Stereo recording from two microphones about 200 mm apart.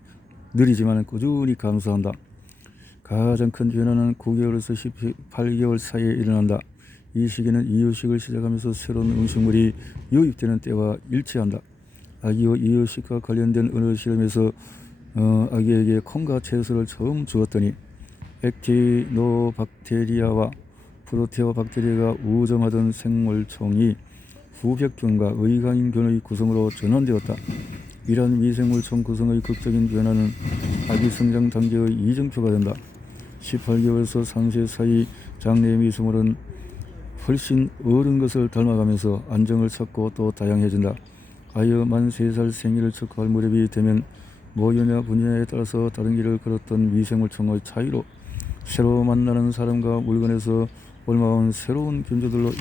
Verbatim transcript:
느리지만 꾸준히 감소한다. 가장 큰 변화는 구 개월에서 십팔 개월 사이에 일어난다. 이 시기는 이유식을 시작하면서 새로운 음식물이 유입되는 때와 일치한다. 아기와 이유식과 관련된 어느 실험에서 어, 아기에게 콩과 채소를 처음 주었더니 액티노박테리아와 프로테오 박테리아가 우점하던 생물총이 후벽균과 의강균의 구성으로 전환되었다. 이러한 미생물총 구성의 극적인 변화는 아기 성장 단계의 이정표가 된다. 십팔 개월에서 세 세 사이 장내 미생물은 훨씬 어른 것을 닮아가면서 안정을 찾고 또 다양해진다. 아이의 만 세 살 생일을 축하할 무렵이 되면 모유냐 분야에 따라서 다른 길을 걸었던 미생물총의 차이로 새로 만나는 사람과 물건에서 옮아온 새로운 견주들로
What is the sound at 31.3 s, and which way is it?
Speech, 10° left (ahead or behind).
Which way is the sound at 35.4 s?
10° left (ahead or behind).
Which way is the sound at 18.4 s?
10° left (ahead or behind).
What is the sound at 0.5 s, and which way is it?
Speech, 10° left (ahead or behind).